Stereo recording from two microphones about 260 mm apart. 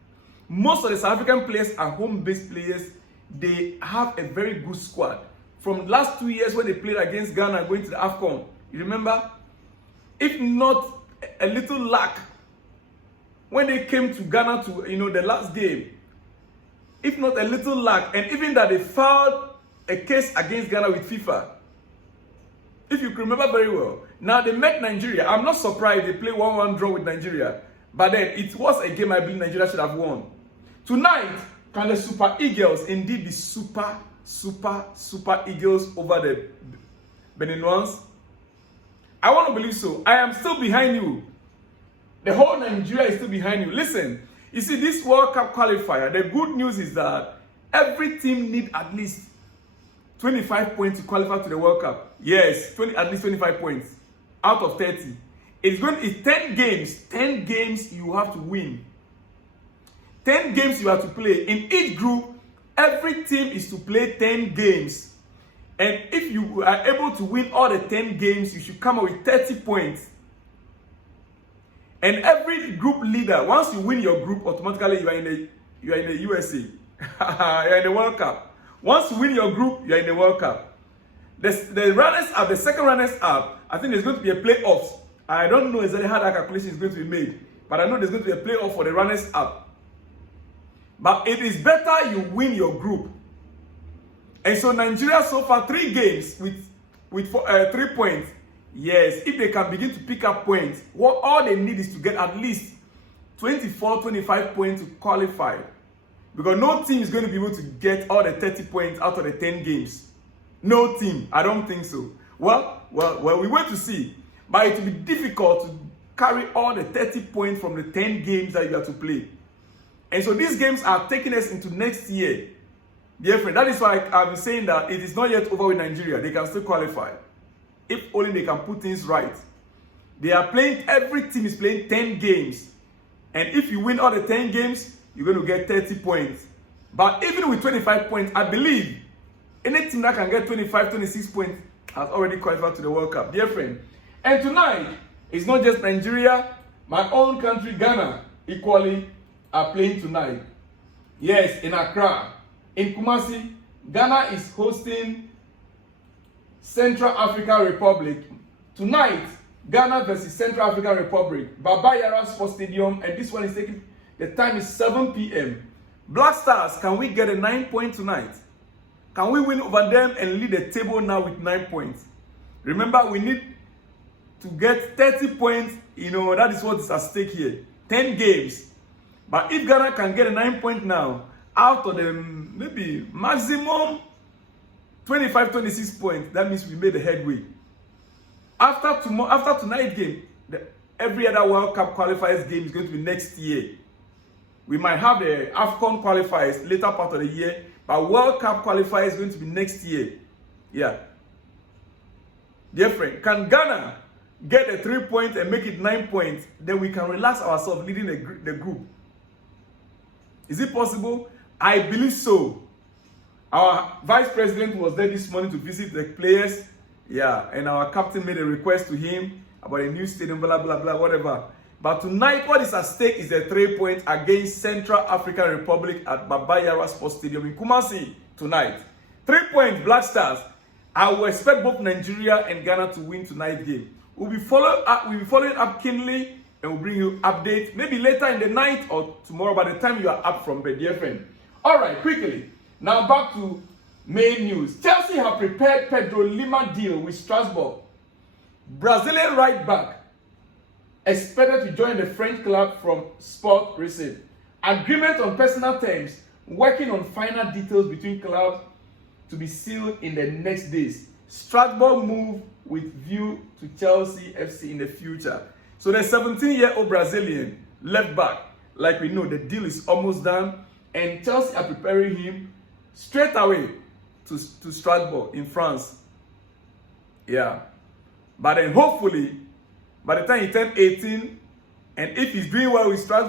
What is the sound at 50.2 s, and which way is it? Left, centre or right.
A man's voice, centre.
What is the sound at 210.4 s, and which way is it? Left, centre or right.
A man's voice, centre.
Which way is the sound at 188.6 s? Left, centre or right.
Centre.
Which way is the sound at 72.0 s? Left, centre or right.
Centre.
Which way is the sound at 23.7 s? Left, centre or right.
Centre.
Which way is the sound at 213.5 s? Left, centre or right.
Centre.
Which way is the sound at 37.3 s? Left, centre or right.
Centre.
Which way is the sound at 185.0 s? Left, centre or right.
Centre.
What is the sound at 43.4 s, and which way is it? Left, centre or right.
A man's voice, centre.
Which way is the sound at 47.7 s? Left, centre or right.
Centre.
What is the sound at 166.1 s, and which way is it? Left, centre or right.
A man's voice, centre.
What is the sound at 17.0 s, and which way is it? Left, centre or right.
A man's voice, centre.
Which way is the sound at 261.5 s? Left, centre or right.
Centre.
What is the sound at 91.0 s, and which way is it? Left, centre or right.
A man's voice, centre.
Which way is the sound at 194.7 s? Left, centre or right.
Centre.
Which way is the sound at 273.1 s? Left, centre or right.
Centre.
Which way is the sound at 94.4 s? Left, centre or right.
Centre.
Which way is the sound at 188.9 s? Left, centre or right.
Centre.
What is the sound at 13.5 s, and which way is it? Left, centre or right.
A man's voice, centre.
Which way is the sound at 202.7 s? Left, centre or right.
Centre.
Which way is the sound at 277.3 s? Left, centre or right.
Centre.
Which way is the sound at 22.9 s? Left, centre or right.
Centre.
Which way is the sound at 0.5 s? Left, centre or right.
Centre.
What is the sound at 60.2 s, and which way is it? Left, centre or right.
A man's voice, centre.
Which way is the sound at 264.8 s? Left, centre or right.
Centre.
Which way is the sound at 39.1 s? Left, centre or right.
Centre.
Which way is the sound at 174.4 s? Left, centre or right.
Centre.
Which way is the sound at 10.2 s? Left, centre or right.
Centre.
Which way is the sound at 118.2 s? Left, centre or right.
Centre.